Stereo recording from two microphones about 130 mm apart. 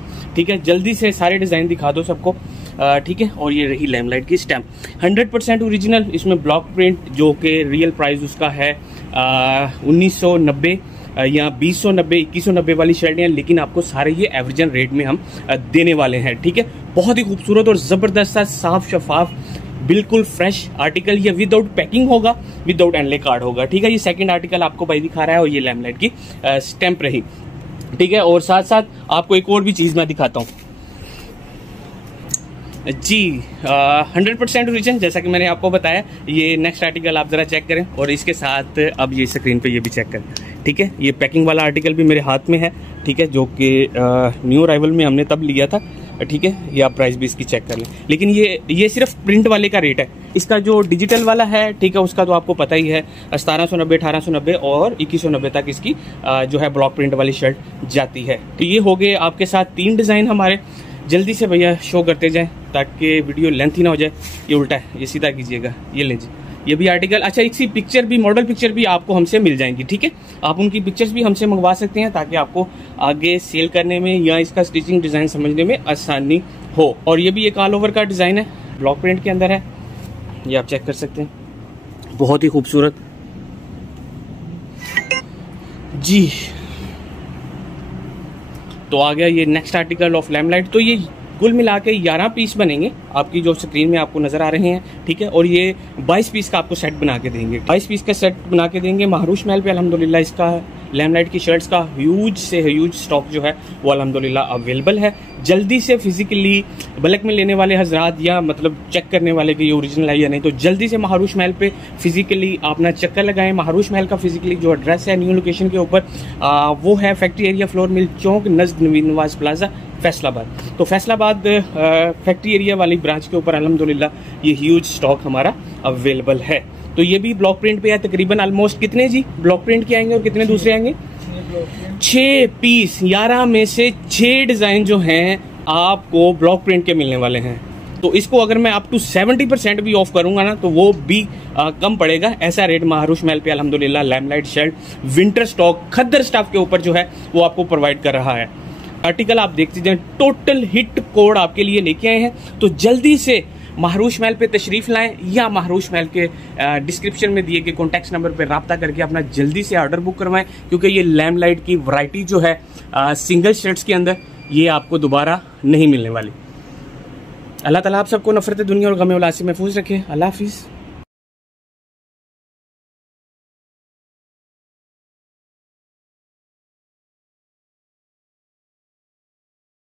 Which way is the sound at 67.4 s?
10° right (ahead or behind).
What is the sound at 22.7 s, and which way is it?
Speech, 10° right (ahead or behind).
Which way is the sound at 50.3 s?
25° left (ahead or behind).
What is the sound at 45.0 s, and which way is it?
Speech, 10° left (ahead or behind).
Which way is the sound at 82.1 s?
20° left (ahead or behind).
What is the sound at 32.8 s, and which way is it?
Speech, centre (ahead or behind).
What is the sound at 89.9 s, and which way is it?
A man's voice, 5° right (ahead or behind).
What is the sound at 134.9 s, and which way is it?
Speech, 5° right (ahead or behind).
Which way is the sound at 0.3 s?
10° right (ahead or behind).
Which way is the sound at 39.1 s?
15° left (ahead or behind).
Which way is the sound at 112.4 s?
10° right (ahead or behind).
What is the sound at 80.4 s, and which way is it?
Speech, centre (ahead or behind).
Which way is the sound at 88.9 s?
Centre (ahead or behind).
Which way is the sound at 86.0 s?
Centre (ahead or behind).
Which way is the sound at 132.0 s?
5° right (ahead or behind).